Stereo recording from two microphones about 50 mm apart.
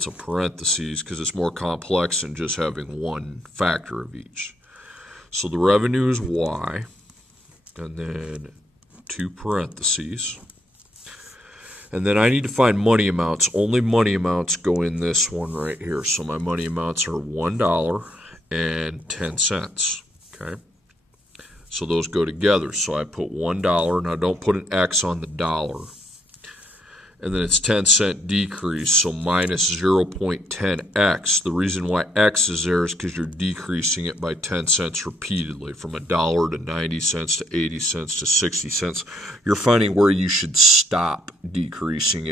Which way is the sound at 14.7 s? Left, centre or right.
Centre.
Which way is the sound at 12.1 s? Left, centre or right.
Centre.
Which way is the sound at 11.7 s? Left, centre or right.
Right.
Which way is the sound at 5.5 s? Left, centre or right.
Centre.